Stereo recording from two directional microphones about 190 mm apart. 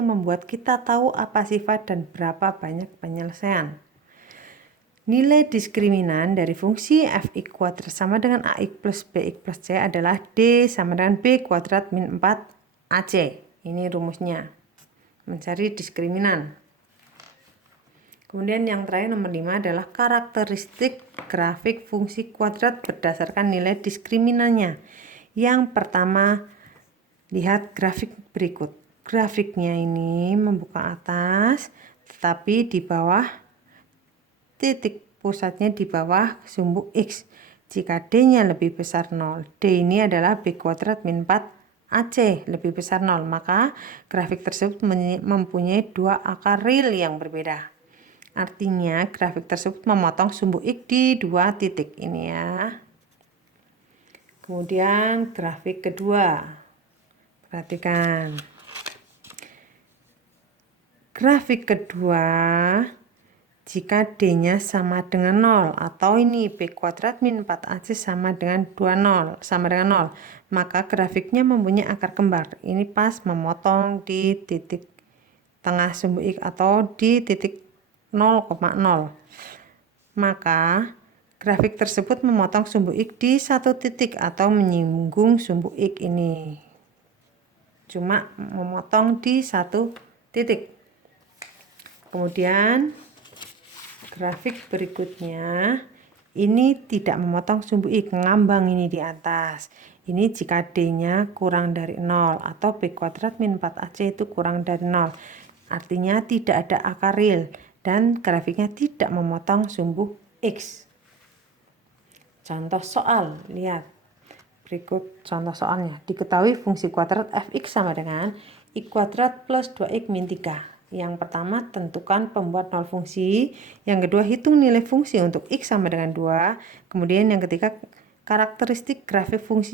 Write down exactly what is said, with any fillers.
membuat kita tahu apa sifat dan berapa banyak penyelesaian. Nilai diskriminan dari fungsi f x kuadrat sama dengan ax plus bx plus c adalah d sama dengan b kuadrat min empat ac. Ini rumusnya. Mencari diskriminan. Kemudian yang terakhir nomor lima adalah karakteristik grafik fungsi kuadrat berdasarkan nilai diskriminannya. Yang pertama, lihat grafik berikut. Grafiknya ini membuka atas, tetapi di bawah titik pusatnya di bawah sumbu X. Jika D-nya lebih besar nol, D ini adalah B kuadrat min empat A C lebih besar nol, maka grafik tersebut mempunyai dua akar real yang berbeda. Artinya grafik tersebut memotong sumbu X di dua titik ini ya. Kemudian grafik kedua. Perhatikan. Grafik kedua, jika D-nya sama dengan nol atau ini B kuadrat min empat A C sama dengan dua nol, sama dengan nol, maka grafiknya mempunyai akar kembar. Ini pas memotong di titik tengah sumbu X atau di titik nol koma nol. Maka grafik tersebut memotong sumbu X di satu titik atau menyinggung sumbu X ini. Cuma memotong di satu titik. Kemudian grafik berikutnya ini tidak memotong sumbu X, ngambang ini di atas. Ini jika D-nya kurang dari nol atau B kuadrat min empat A C itu kurang dari nol. Artinya tidak ada akar real dan grafiknya tidak memotong sumbu X. Contoh soal, lihat. Berikut contoh soalnya. Diketahui fungsi kuadrat f(x) sama dengan x kuadrat plus dua x min tiga. Yang pertama, tentukan pembuat nol fungsi. Yang kedua, hitung nilai fungsi untuk x sama dengan dua. Kemudian yang ketiga, karakteristik grafik fungsi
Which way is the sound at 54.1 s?
40° right (ahead or behind).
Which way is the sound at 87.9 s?
45° right (ahead or behind).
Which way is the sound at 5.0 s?
45° right (ahead or behind).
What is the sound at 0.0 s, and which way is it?
Speech, 45° right (ahead or behind).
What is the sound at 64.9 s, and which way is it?
Speech, 45° right (ahead or behind).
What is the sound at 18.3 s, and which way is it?
Speech, 50° right (ahead or behind).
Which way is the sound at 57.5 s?
40° right (ahead or behind).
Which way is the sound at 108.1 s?
40° right (ahead or behind).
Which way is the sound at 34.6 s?
45° right (ahead or behind).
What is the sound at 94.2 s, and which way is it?
A woman's voice, 40° right (ahead or behind).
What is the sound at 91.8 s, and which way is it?
Speech, 45° right (ahead or behind).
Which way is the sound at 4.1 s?
45° right (ahead or behind).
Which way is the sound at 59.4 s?
45° right (ahead or behind).